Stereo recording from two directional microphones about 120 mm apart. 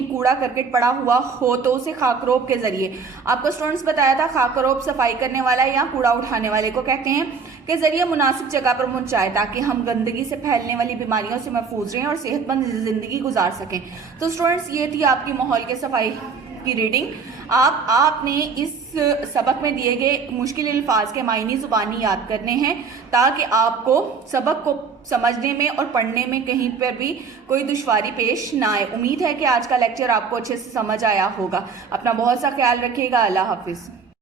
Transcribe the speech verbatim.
कूड़ा करकट पड़ा हुआ हो तो उसे खाकरोब के जरिए, आपको स्टूडेंट्स बताया था खाकरोब सफाई करने वाला या कूड़ा उठाने वाले को कहते हैं, के जरिए मुनासिब जगह पर पहुंचाए ताकि हम गंदगी से फैलने वाली बीमारियों से महफूज रहें और सेहतमंद जिंदगी गुजार सकें। तो स्टूडेंट्स ये थी आपकी माहौल के सफाई की रीडिंग। आप आपने इस सबक में दिए गए मुश्किल अल्फाज के मायने ज़ुबानी याद करने हैं ताकि आपको सबक को समझने में और पढ़ने में कहीं पर भी कोई दुश्वारी पेश ना आए। उम्मीद है कि आज का लेक्चर आपको अच्छे से समझ आया होगा। अपना बहुत सा ख्याल रखिएगा। अल्लाह हाफिज़।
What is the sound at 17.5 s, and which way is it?
A woman's voice, 30° right (ahead or behind).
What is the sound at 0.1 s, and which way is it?
A woman's voice, 25° right (ahead or behind).